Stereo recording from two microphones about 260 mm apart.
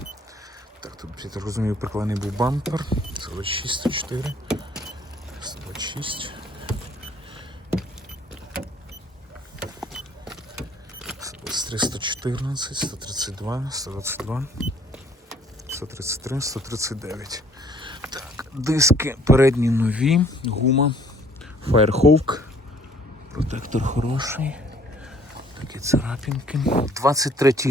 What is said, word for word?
Так, тут, я так розумію, приклеєний був бампер. сто двадцять шість, сто чотири, сто двадцять шість. сто двадцять три, сто чотирнадцять, сто тридцять два, сто двадцять два, сто тридцять три, сто тридцять дев'ять. Так, диски передні нові, гума, Firehawk, протектор хороший, такі царапинки. двадцять третій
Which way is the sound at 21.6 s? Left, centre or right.
Right.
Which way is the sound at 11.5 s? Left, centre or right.
Centre.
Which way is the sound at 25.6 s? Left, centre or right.
Centre.